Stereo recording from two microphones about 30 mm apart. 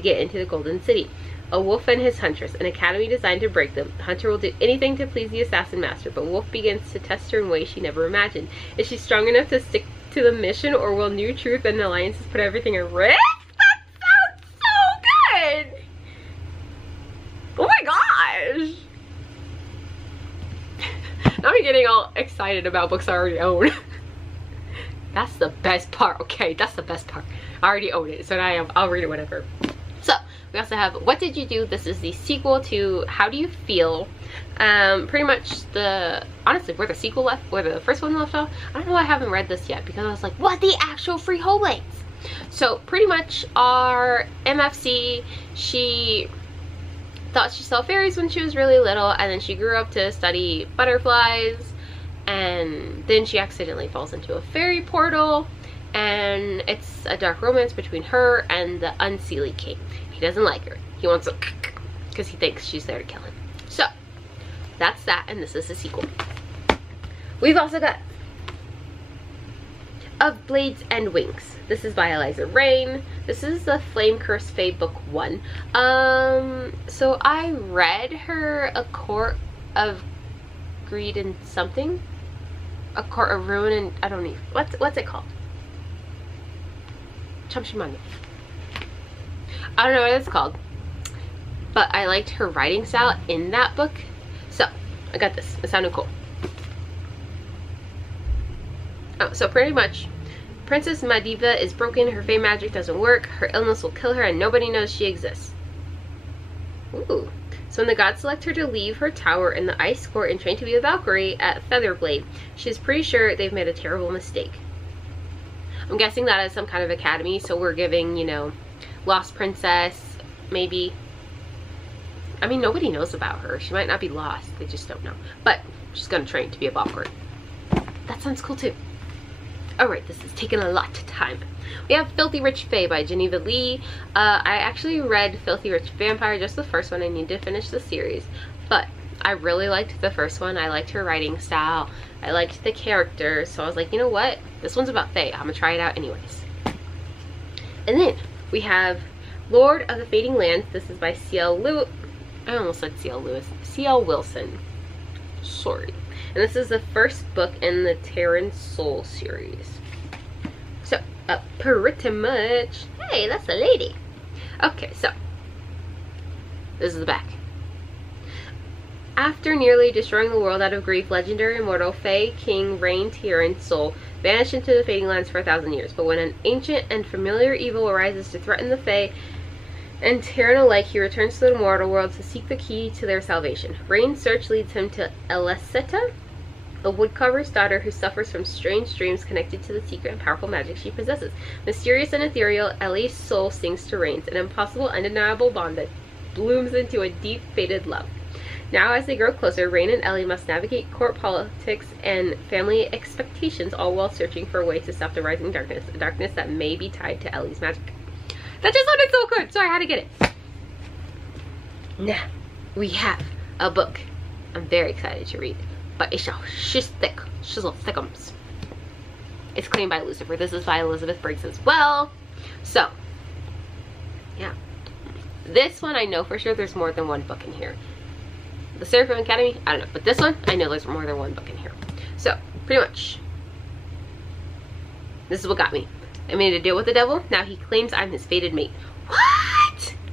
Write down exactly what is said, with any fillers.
get into the Golden City. A wolf and his huntress, an academy designed to break them. The hunter will do anything to please the assassin master, but Wolf begins to test her in ways she never imagined. Is she strong enough to stick to the mission, or will new truth and alliances put everything at risk? That sounds so good! Oh my gosh! Now I'm getting all excited about books I already own. That's the best part, okay? That's the best part. I already own it, so now I, I'll read it whenever. So, we also have What Did You Do? This is the sequel to How Do You Feel? Um, pretty much the, honestly, where the sequel left, where the first one left off. I don't know why I haven't read this yet, because I was like, what the actual freeholdings? So, pretty much our M F C, she thought she saw fairies when she was really little, and then she grew up to study butterflies, and then she accidentally falls into a fairy portal, and it's a dark romance between her and the Unseelie King. He doesn't like her. He wants to, because he thinks she's there to kill him. So, that's that, and this is the sequel. We've also got Of Blades and Wings. This is by Eliza Reign. This is the Flame Cursed Fae book one. Um, so I read her A Court of Greed and something. A Court of Ruin and I don't know. What's what's it called? Chamshimanya. I don't know what it's called. But I liked her writing style in that book. So I got this. It sounded cool. Oh, so pretty much Princess Madiva is broken, her Fae magic doesn't work, her illness will kill her, and nobody knows she exists. Ooh. So when the gods select her to leave her tower in the Ice Court and train to be a Valkyrie at Featherblade, she's pretty sure they've made a terrible mistake. I'm guessing that is some kind of academy, so we're giving, you know, Lost Princess, maybe. I mean, nobody knows about her. She might not be lost, they just don't know. But she's gonna train to be a Valkyrie. That sounds cool too. Alright, this is taking a lot of time. We have Filthy Rich Fae by Geneva Lee. Uh, I actually read Filthy Rich Vampire, just the first one. I need to finish the series. But I really liked the first one. I liked her writing style. I liked the characters. So I was like, you know what? This one's about Fae. I'm going to try it out anyways. And then we have Lord of the Fading Lands. This is by C L Lewis. I almost said C L Lewis. C L Wilson. Sorry. And this is the first book in the Terran Soul series. So, uh, pretty much. Hey, that's a lady. Okay, so. This is the back. After nearly destroying the world out of grief, legendary immortal Fae King Rain Terran Soul vanished into the Fading Lands for a thousand years. But when an ancient and familiar evil arises to threaten the Fae and Terran alike, he returns to the mortal world to seek the key to their salvation. Rain's search leads him to Eliseta, a woodcarver's daughter who suffers from strange dreams connected to the secret and powerful magic she possesses. Mysterious and ethereal, Ellie's soul sings to Rain's. An impossible, undeniable bond that blooms into a deep, fated love. Now, as they grow closer, Rain and Ellie must navigate court politics and family expectations, all while searching for a way to stop the rising darkness, a darkness that may be tied to Ellie's magic. That just sounded so good. Sorry, I had to get it. Now, we have a book I'm very excited to read. But it's she's thick. She's little thickums. It's claimed by Lucifer. This is by Elizabeth Briggs as well. So, yeah. This one I know for sure there's more than one book in here. The Seraphim Academy, I don't know. But this one, I know there's more than one book in here. So, pretty much. This is what got me. I made a deal with the devil. Now he claims I'm his fated mate. What?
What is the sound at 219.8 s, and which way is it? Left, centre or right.
A woman's voice, centre.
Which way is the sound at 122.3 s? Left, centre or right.
Centre.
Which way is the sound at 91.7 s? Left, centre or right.
Centre.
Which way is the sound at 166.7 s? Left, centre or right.
Centre.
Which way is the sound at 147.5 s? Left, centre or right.
Centre.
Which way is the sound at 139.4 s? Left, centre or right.
Centre.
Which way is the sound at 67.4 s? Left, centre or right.
Centre.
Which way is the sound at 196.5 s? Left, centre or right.
Centre.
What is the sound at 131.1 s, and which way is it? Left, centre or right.
A woman's voice, centre.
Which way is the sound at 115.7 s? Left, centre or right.
Centre.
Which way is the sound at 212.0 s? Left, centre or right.
Centre.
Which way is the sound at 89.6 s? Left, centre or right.
Centre.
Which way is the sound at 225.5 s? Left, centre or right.
Centre.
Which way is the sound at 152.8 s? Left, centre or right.
Centre.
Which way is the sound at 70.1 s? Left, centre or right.
Centre.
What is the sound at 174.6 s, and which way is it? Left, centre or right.
A woman's voice, centre.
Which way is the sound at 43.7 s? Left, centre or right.
Centre.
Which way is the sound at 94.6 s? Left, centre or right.
Centre.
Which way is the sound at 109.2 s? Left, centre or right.
Centre.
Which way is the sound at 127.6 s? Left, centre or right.
Centre.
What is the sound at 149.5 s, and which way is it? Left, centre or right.
A woman's voice, centre.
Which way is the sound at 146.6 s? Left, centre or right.
Left.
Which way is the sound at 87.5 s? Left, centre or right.
Centre.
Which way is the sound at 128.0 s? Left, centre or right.
Centre.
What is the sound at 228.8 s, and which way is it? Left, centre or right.
A woman's voice, centre.